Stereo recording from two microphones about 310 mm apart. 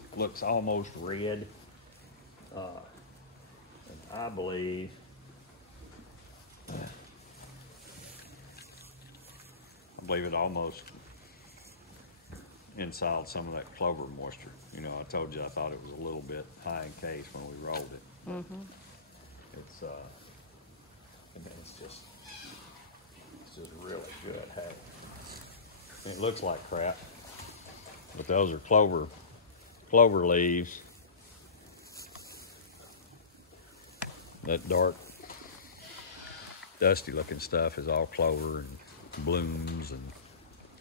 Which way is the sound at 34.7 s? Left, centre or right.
Left.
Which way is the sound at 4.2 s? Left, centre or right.
Centre.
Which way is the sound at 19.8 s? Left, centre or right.
Left.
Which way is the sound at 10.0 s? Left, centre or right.
Left.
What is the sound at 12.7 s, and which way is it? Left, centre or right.
Speech, left.